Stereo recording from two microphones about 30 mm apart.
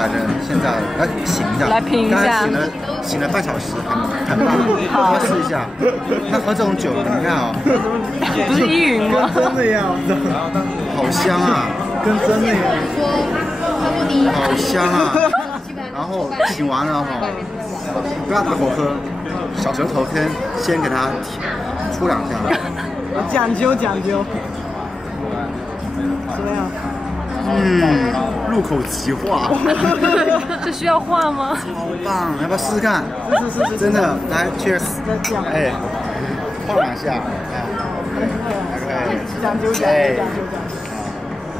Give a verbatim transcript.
反正现在来醒一下，来品一下。刚才醒了醒了半小时，很很棒，要试一下。那喝这种酒，你看啊，不是依云吗？跟真的一样，好香啊，跟真的一样。好香啊！然后醒完了哈，不要大口喝，小舌头先先给它出两下。讲究讲究。怎么样？嗯，入口即化。这需要化吗？好棒！要不要试试看？试试试试。真的，来 ，cheers！ 哎，晃两下，哎 ，OK， 讲究讲究讲究讲究。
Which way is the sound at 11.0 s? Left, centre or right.
Centre.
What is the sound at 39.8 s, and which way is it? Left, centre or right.
Speech, centre.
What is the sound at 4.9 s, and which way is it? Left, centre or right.
Speech, centre.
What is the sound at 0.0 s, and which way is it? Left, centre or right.
Speech, centre.